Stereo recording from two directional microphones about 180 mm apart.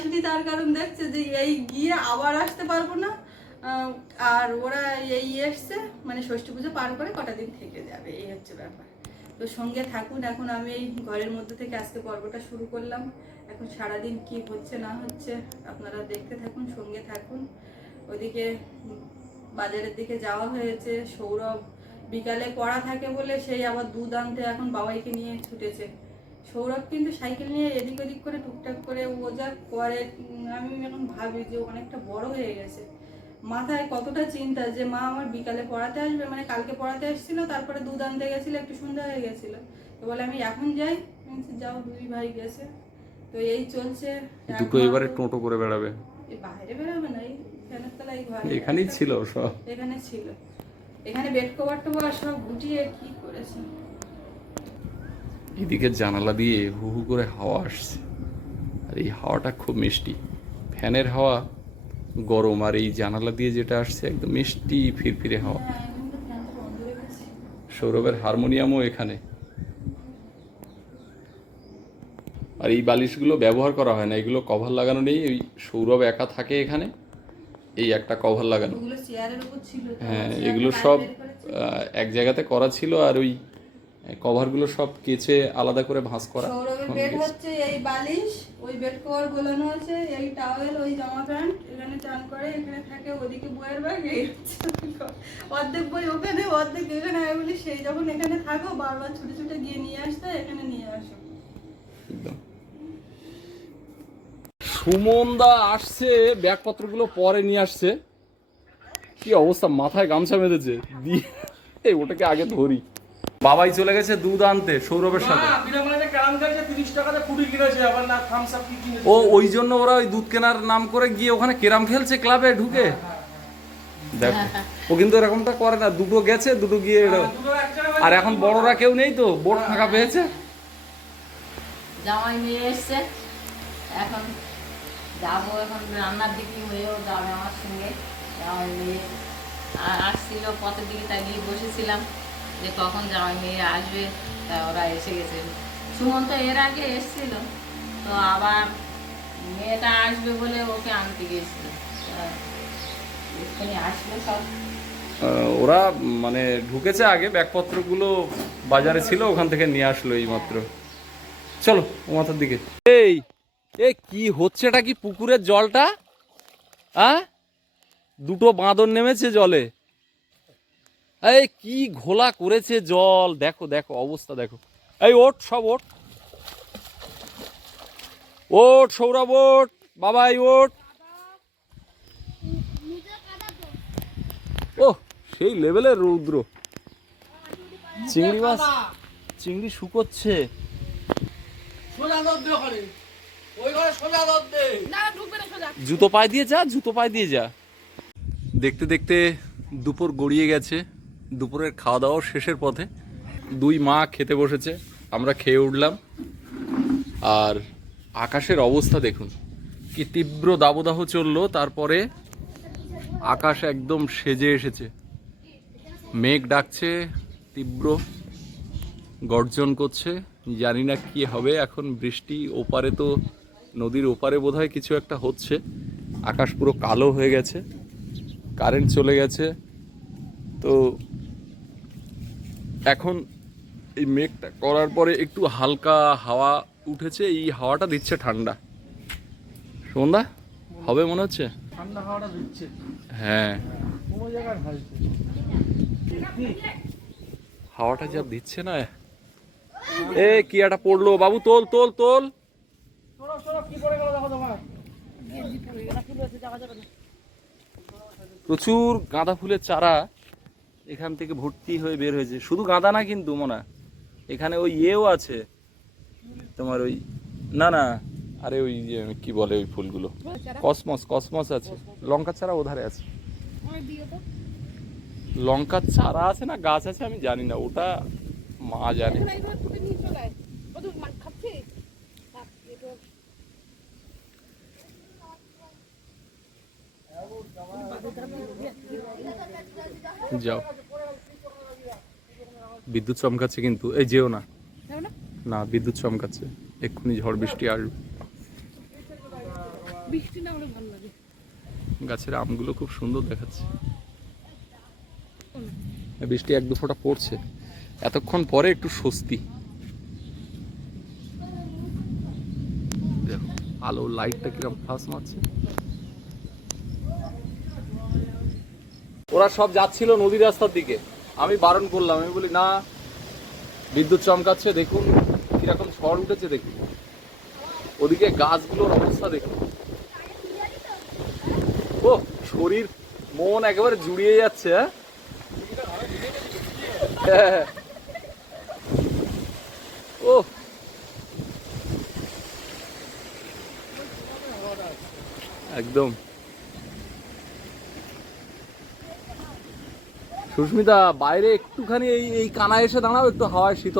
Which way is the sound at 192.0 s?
60° left (ahead or behind).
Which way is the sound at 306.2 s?
15° left (ahead or behind).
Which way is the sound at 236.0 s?
Centre (ahead or behind).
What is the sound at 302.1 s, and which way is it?
Speech, centre (ahead or behind).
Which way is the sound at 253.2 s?
35° left (ahead or behind).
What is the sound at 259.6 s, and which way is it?
Speech, 5° left (ahead or behind).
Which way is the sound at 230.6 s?
15° left (ahead or behind).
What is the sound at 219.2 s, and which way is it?
Speech, 10° left (ahead or behind).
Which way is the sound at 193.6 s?
50° left (ahead or behind).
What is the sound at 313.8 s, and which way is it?
Speech, 10° left (ahead or behind).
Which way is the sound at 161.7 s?
10° left (ahead or behind).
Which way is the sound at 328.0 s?
5° left (ahead or behind).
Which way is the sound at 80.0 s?
5° left (ahead or behind).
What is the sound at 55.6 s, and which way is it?
Speech, 10° left (ahead or behind).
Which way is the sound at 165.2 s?
10° left (ahead or behind).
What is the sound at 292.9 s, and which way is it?
Speech, 10° left (ahead or behind).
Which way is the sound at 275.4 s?
10° left (ahead or behind).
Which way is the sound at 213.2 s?
5° left (ahead or behind).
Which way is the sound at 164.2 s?
10° left (ahead or behind).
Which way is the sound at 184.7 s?
25° left (ahead or behind).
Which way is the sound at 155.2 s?
10° left (ahead or behind).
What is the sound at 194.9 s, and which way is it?
Speech, centre (ahead or behind).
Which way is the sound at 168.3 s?
10° left (ahead or behind).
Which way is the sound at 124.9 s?
10° left (ahead or behind).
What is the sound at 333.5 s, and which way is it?
Speech, centre (ahead or behind).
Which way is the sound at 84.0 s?
20° left (ahead or behind).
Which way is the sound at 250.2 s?
5° right (ahead or behind).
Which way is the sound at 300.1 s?
65° left (ahead or behind).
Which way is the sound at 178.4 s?
5° left (ahead or behind).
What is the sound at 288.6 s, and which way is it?
Speech, 45° right (ahead or behind).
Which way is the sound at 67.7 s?
10° left (ahead or behind).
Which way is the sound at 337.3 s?
10° left (ahead or behind).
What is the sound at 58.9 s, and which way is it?
Speech, 15° left (ahead or behind).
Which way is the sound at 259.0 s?
5° left (ahead or behind).